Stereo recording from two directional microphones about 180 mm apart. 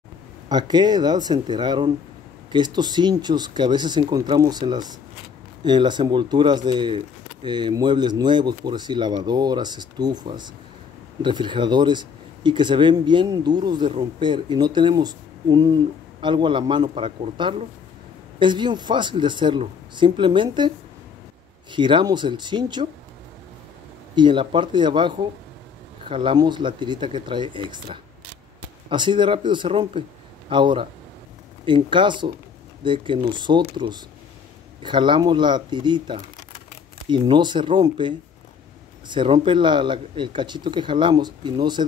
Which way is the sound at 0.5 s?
25° right (ahead or behind).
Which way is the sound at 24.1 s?
25° right (ahead or behind).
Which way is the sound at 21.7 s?
25° right (ahead or behind).